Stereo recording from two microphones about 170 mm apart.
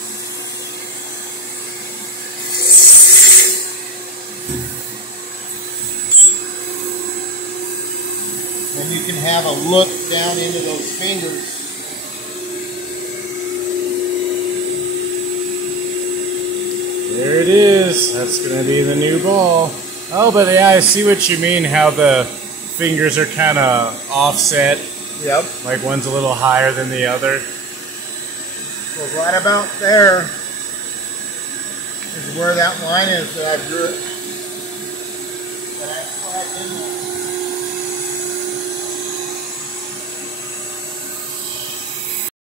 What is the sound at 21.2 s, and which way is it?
Speech, 10° right (ahead or behind).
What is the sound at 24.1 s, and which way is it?
Speech, centre (ahead or behind).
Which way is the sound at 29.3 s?
20° left (ahead or behind).